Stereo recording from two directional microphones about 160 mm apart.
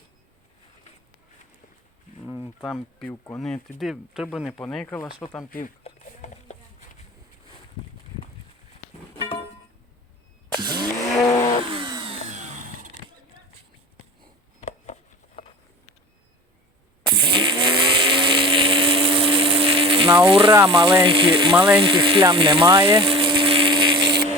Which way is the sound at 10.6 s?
25° right (ahead or behind).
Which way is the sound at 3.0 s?
10° left (ahead or behind).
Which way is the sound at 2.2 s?
10° right (ahead or behind).